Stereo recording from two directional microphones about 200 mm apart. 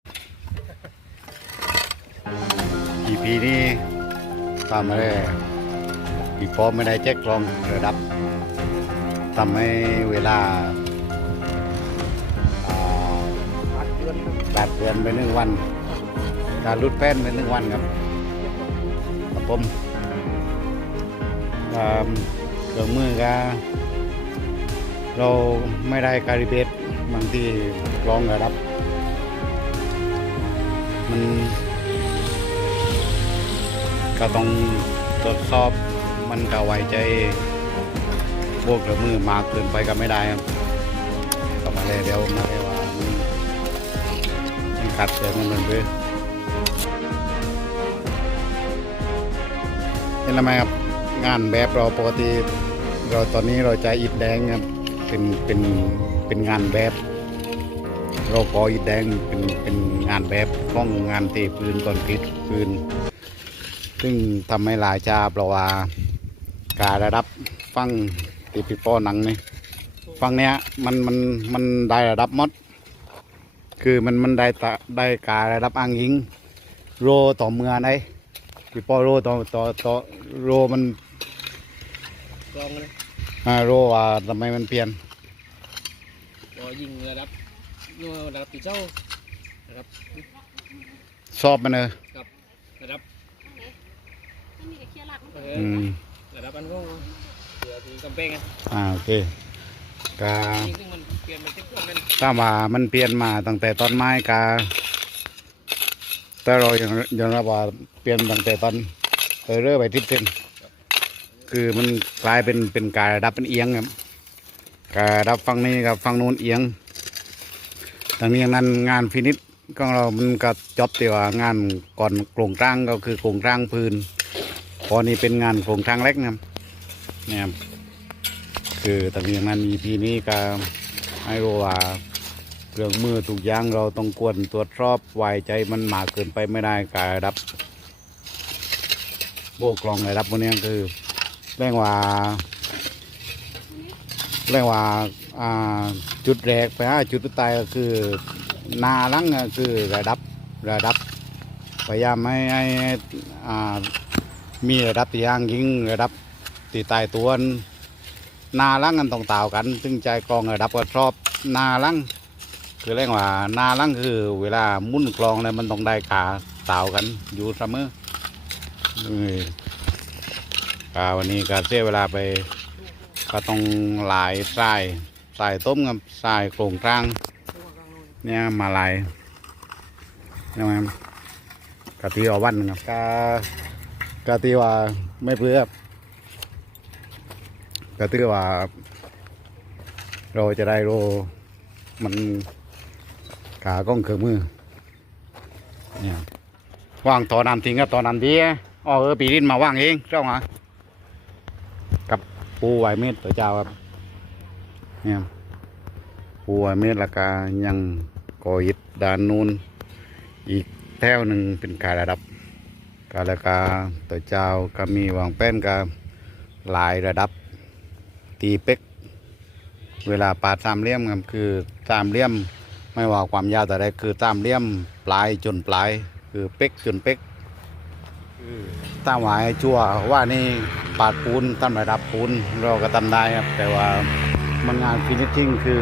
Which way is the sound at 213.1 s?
15° right (ahead or behind).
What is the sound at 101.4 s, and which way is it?
Speech, 10° left (ahead or behind).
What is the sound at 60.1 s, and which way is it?
Speech, 10° right (ahead or behind).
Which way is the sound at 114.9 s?
Centre (ahead or behind).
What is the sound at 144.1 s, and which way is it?
Mechanisms, 35° left (ahead or behind).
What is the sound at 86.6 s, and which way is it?
Speech, 35° left (ahead or behind).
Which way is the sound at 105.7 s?
30° right (ahead or behind).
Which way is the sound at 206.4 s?
10° right (ahead or behind).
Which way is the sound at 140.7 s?
20° left (ahead or behind).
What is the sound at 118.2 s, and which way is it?
Speech, 5° right (ahead or behind).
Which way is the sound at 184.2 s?
20° right (ahead or behind).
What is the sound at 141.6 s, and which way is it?
Speech, 10° left (ahead or behind).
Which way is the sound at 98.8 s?
20° right (ahead or behind).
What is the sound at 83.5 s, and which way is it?
Speech, 10° left (ahead or behind).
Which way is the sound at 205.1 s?
20° right (ahead or behind).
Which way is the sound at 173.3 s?
5° right (ahead or behind).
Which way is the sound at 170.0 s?
50° left (ahead or behind).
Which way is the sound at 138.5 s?
55° left (ahead or behind).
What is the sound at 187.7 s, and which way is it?
Speech, 20° right (ahead or behind).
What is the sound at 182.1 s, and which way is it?
Speech, 15° right (ahead or behind).